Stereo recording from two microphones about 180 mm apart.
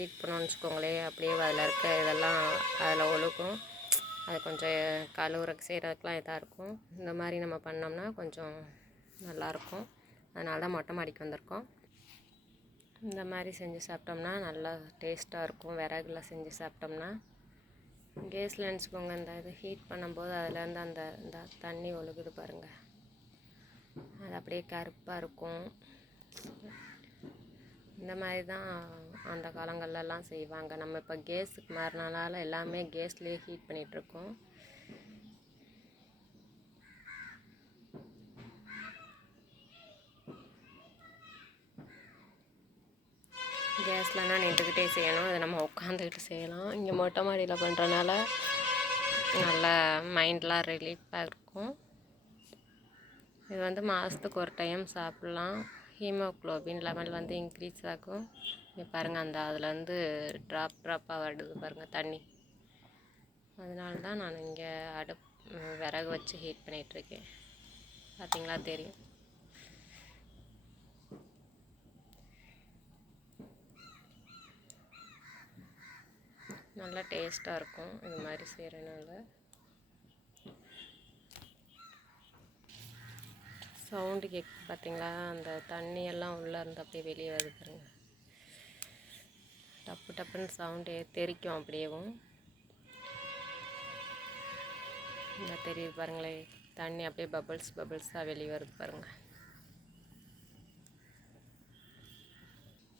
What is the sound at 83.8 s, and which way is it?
Speech, centre (ahead or behind).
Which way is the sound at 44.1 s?
10° right (ahead or behind).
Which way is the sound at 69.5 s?
10° right (ahead or behind).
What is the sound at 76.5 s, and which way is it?
Speech, 5° right (ahead or behind).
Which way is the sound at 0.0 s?
15° right (ahead or behind).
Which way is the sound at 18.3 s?
15° right (ahead or behind).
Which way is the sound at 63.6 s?
5° right (ahead or behind).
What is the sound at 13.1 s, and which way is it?
A woman's voice, 10° right (ahead or behind).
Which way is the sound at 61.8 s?
10° right (ahead or behind).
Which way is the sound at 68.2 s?
5° right (ahead or behind).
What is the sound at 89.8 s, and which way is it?
Speech, 5° left (ahead or behind).